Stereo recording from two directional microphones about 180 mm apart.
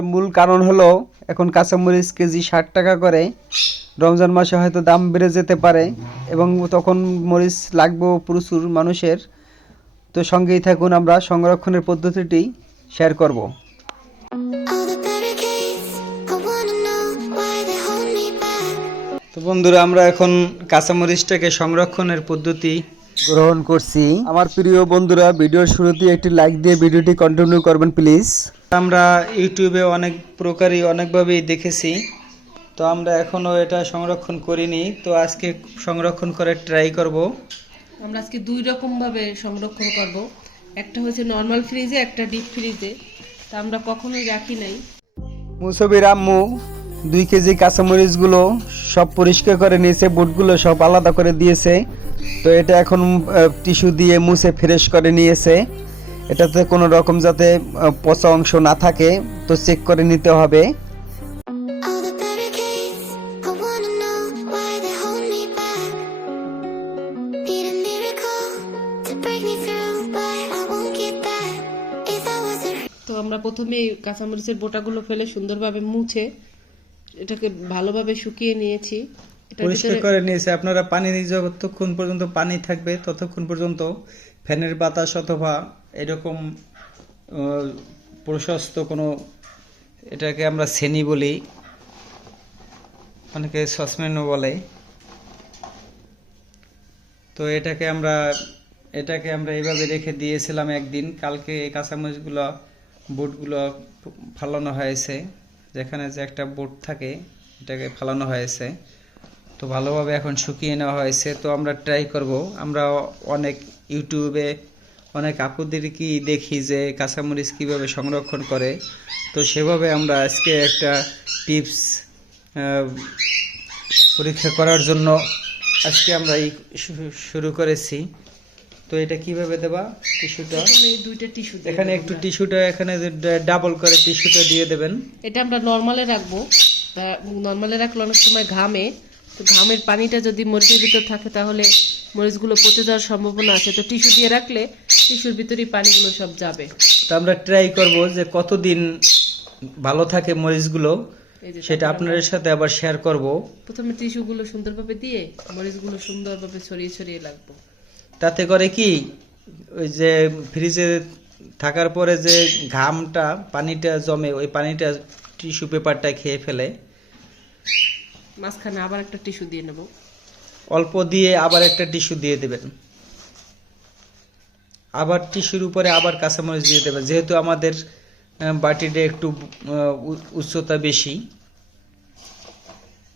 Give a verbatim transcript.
মূল কারণ হলো এখন কাঁচামরিচ কেজি ষাট টাকা করে, রমজান মাসে হয়তো দাম বেড়ে যেতে পারে এবং তখন মরিচ লাগবেও প্রচুর মানুষের। তো সঙ্গেই থাকুন, আমরা সংরক্ষণের পদ্ধতিটি শেয়ার করব। তো বন্ধুরা, আমরা এখন কাঁচামরিচটাকে সংরক্ষণের পদ্ধতি গ্রহণ করছি। আমার প্রিয় বন্ধুরা, ভিডিওর শুরুতেই একটি লাইক দিয়ে ভিডিওটি কন্টিনিউ করবেন প্লিজ। আমরা ইউটিউবে অনেক প্রকারই অনেকভাবেই দেখেছি, তো আমরা এখনও এটা সংরক্ষণ করিনি। তো আজকে সংরক্ষণ করে ট্রাই করব। আমরা আজকে দুই রকম ভাবে সংরক্ষণ করব, একটা হচ্ছে নরমাল ফ্রিজে, একটা ডিপ ফ্রিজে। তা আমরা কখনোই রাখি নাই। মুসবির আম্মু দুই কেজি কাঁচামরিচগুলো সব পরিষ্কার করে নিয়েছে, বুটগুলো সব আলাদা করে দিয়েছে। তো এটা এখন টিস্যু দিয়ে মুছে ফ্রেশ করে নিয়েছে, এটাতে কোনো রকম যাতে পচা অংশ না থাকে তো চেক করে নিতে হবে। তো আমরা প্রথমে কাঁচামরিচের বোটাগুলো ফেলে সুন্দরভাবে মুছে এটাকে ভালোভাবে শুকিয়ে নিয়েছি, পরিষ্কার করে নিয়েছি। আপনারা পানি যতক্ষণ পর্যন্ত পানি থাকবে ততক্ষণ পর্যন্ত ফ্যানের বাতাস অথবা এরকম প্রশস্ত কোনো, এটাকে আমরা সেনি বলি, অনেকে সসপ্যানও বলে। তো এটাকে আমরা এটাকে আমরা এইভাবে রেখে দিয়েছিলাম একদিন। কালকে এই কাঁচামরিচগুলো বুটগুলো ফালানো হয়েছে, যেখানে যে একটা বুট থাকে এটাকে ফালানো হয়েছে। তো ভালোভাবে এখন শুকিয়ে নেওয়া হয়েছে। তো আমরা ট্রাই করব। আমরা অনেক ইউটিউবে অনেক আপুদেরকে দেখি যে কাঁচামরিচ কীভাবে সংরক্ষণ করে, তো সেভাবে আমরা আজকে একটা টিপস পরীক্ষা করার জন্য আজকে আমরা এই শুরু করেছি। তো এটা কিভাবে দেবা, টিস্যুটা দুইটা টিস্যু এখানে একটু টিস্যুটা এখানে ডাবল করে টিস্যুটা দিয়ে দেবেন। এটা আমরা নরমালে রাখবো, নরমালে রাখলে অনেক সময় ঘামে, তো ঘামের পানিটা যদি মরিচের ভিতর থাকে তাহলে মরিচগুলো পচে যাওয়ার সম্ভাবনা আছে। তো টিস্যু দিয়ে রাখলে টিস্যুর ভিতরেই পানিগুলো সব যাবে। তো আমরা ট্রাই করব যে কতদিন ভালো থাকে মরিচগুলো, সেটা আপনাদের সাথে আবার শেয়ার করব। প্রথমে টিস্যুগুলো সুন্দরভাবে দিয়ে মরিচগুলো সুন্দরভাবে ছড়িয়ে ছড়িয়ে রাখবো। তাতে করে কি, ওই যে ফ্রিজে থাকার পরে যে ঘামটা পানিটা জমে, ওই পানিটা টিস্যু পেপারটা খেয়ে ফেলে। মাঝখানে আবার একটা টিস্যু দিয়ে নেব, অল্প দিয়ে আবার একটা টিস্যু দিয়ে দেবেন, আবার টিস্যুর উপরে আবার কাঁচামরিচ দিয়ে দেবেন। যেহেতু আমাদের বাটিটা একটু উচ্চতা বেশি,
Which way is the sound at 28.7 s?
5° left (ahead or behind).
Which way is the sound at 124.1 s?
15° right (ahead or behind).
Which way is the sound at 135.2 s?
50° left (ahead or behind).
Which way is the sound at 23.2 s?
15° right (ahead or behind).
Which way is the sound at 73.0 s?
40° left (ahead or behind).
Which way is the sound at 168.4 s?
70° left (ahead or behind).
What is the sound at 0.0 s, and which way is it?
A man's voice, 5° left (ahead or behind).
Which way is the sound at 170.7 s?
5° right (ahead or behind).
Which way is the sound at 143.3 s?
55° left (ahead or behind).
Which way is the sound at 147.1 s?
10° right (ahead or behind).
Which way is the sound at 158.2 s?
5° right (ahead or behind).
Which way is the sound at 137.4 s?
50° left (ahead or behind).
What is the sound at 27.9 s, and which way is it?
Speech, 20° right (ahead or behind).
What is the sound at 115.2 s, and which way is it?
Speech, 10° right (ahead or behind).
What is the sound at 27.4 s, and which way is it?
A man's voice, 5° right (ahead or behind).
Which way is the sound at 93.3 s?
5° left (ahead or behind).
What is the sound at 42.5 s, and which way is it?
Speech, 30° left (ahead or behind).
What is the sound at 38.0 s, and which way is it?
Speech, 60° left (ahead or behind).